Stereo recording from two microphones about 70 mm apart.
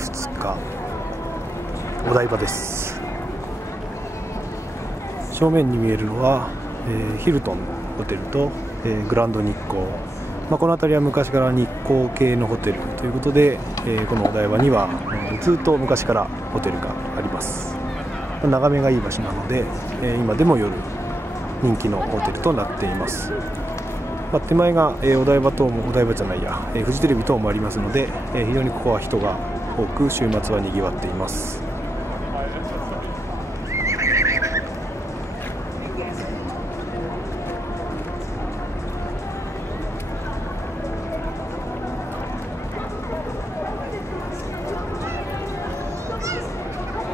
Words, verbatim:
ふつかお台場です。正面に見えるのは、えー、ヒルトンのホテルと、えー、グランド日光、まあ、この辺りは昔から日光系のホテルということで、えー、このお台場には、えー、ずっと昔からホテルがあります。眺めがいい場所なので、えー、今でも夜人気のホテルとなっています。まあ、手前が、えー、お台場等もお台場じゃないや、えー、フジテレビ等もありますので、えー、非常にここは人が多く週末はにぎわっています。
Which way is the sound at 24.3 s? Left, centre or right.
Right.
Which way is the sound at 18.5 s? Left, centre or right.
Right.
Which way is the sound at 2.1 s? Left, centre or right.
Right.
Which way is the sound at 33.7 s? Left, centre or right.
Right.